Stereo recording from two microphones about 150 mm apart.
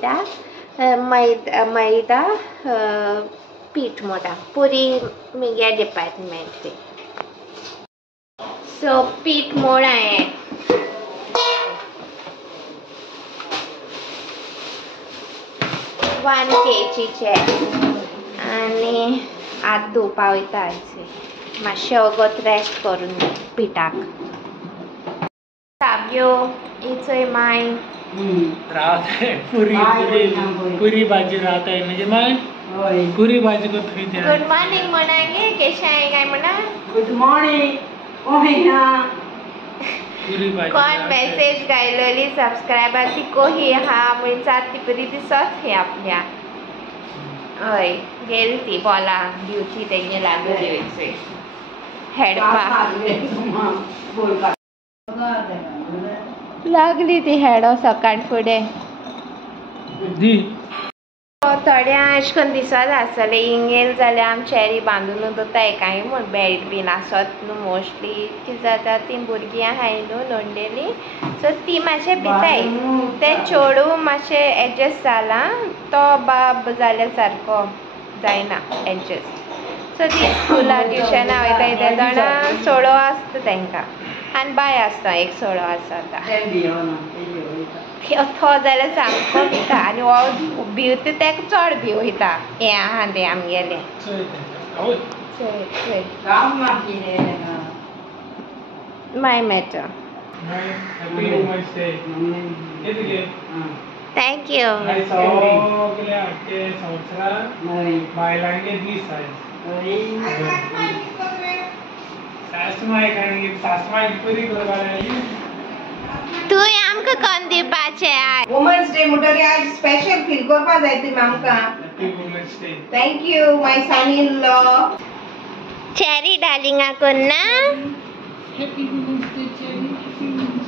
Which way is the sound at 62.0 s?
5° right (ahead or behind).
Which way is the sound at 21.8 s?
5° left (ahead or behind).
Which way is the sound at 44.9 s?
15° right (ahead or behind).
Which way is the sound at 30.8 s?
5° left (ahead or behind).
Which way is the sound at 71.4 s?
15° right (ahead or behind).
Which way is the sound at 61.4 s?
25° right (ahead or behind).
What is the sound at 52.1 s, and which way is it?
A woman's voice, 15° right (ahead or behind).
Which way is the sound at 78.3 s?
10° right (ahead or behind).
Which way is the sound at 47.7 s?
10° right (ahead or behind).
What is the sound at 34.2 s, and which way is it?
A woman's voice, 20° right (ahead or behind).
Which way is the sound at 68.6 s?
15° right (ahead or behind).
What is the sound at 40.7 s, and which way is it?
A woman's voice, 20° right (ahead or behind).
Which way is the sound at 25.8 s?
15° right (ahead or behind).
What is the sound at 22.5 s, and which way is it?
A woman's voice, 10° left (ahead or behind).